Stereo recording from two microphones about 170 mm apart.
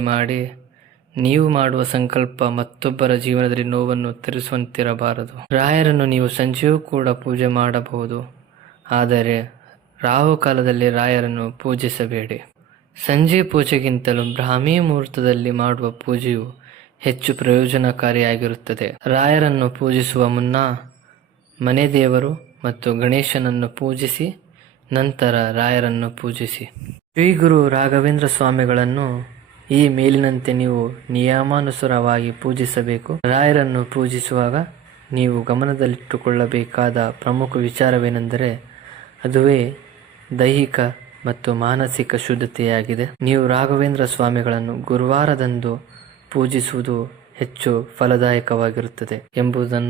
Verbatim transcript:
ಮಾಡಿ ನೀವು ಮಾಡುವ ಸಂಕಲ್ಪ ಮತ್ತೊಬ್ಬರ ಜೀವನದಲ್ಲಿ ನೋವನ್ನು ತರಿಸುವಂತಿರಬಾರದು. ರಾಯರನ್ನು ನೀವು ಸಂಜೆಯೂ ಕೂಡ ಪೂಜೆ ಮಾಡಬಹುದು, ಆದರೆ ರಾಹುಕಾಲದಲ್ಲಿ ರಾಯರನ್ನು ಪೂಜಿಸಬೇಡಿ. ಸಂಜೆ ಪೂಜೆಗಿಂತಲೂ ಬ್ರಾಹ್ಮಿ ಮುಹೂರ್ತದಲ್ಲಿ ಮಾಡುವ ಪೂಜೆಯು ಹೆಚ್ಚು ಪ್ರಯೋಜನಕಾರಿಯಾಗಿರುತ್ತದೆ. ರಾಯರನ್ನು ಪೂಜಿಸುವ ಮುನ್ನ ಮನೆ ದೇವರು ಮತ್ತು ಗಣೇಶನನ್ನು ಪೂಜಿಸಿ ನಂತರ ರಾಯರನ್ನು ಪೂಜಿಸಿ. ಶ್ರೀ ಗುರು ರಾಘವೇಂದ್ರ ಸ್ವಾಮಿಗಳನ್ನು ಈ ಮೇಲಿನಂತೆ ನೀವು ನಿಯಮಾನುಸಾರವಾಗಿ ಪೂಜಿಸಬೇಕು. ರಾಯರನ್ನು ಪೂಜಿಸುವಾಗ ನೀವು ಗಮನದಲ್ಲಿಟ್ಟುಕೊಳ್ಳಬೇಕಾದ ಪ್ರಮುಖ ವಿಚಾರವೇನೆಂದರೆ ಅದುವೇ ದೈಹಿಕ ಮತ್ತು ಮಾನಸಿಕ ಶುದ್ಧತೆಯಾಗಿದೆ. ನೀವು ರಾಘವೇಂದ್ರ ಸ್ವಾಮಿಗಳನ್ನು ಗುರುವಾರದಂದು ಪೂಜಿಸುವುದು ಹೆಚ್ಚು ಫಲದಾಯಕವಾಗಿರುತ್ತದೆ ಎಂಬುದನ್ನು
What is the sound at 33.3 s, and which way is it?
Speech, 40° right (ahead or behind).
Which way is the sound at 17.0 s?
40° right (ahead or behind).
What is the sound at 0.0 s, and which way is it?
Speech, 40° right (ahead or behind).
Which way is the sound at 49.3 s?
25° right (ahead or behind).